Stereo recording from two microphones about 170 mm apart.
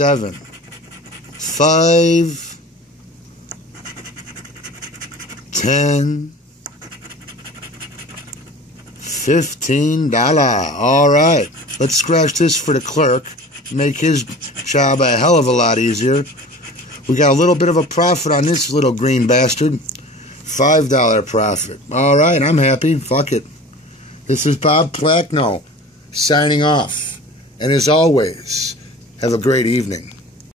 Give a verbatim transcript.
seven, five, ten, fifteen dollars. All right, let's scratch this for the clerk. Make his job a hell of a lot easier. We got a little bit of a profit on this little green bastard. five dollar profit. All right, I'm happy. Fuck it. This is Bob Plakno signing off. And as always, have a great evening.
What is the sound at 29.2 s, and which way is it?
Speech, 20° left (ahead or behind).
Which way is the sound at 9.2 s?
45° left (ahead or behind).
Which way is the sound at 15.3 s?
45° left (ahead or behind).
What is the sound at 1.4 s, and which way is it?
Speech, 45° left (ahead or behind).